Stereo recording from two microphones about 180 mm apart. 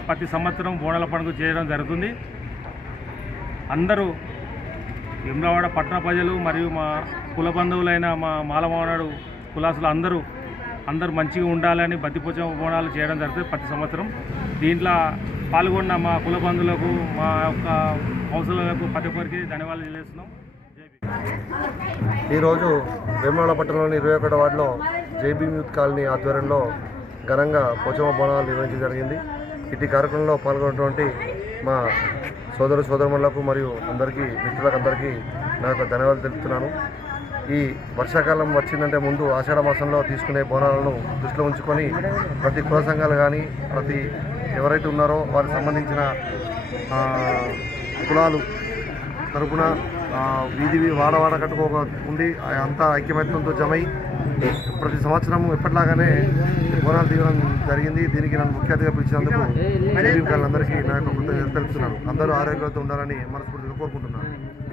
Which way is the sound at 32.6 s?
5° right (ahead or behind).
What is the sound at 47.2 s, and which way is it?
Speech, 60° left (ahead or behind).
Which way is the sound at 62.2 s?
5° right (ahead or behind).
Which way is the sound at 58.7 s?
Centre (ahead or behind).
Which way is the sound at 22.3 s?
Centre (ahead or behind).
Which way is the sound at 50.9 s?
5° right (ahead or behind).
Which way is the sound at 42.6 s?
5° right (ahead or behind).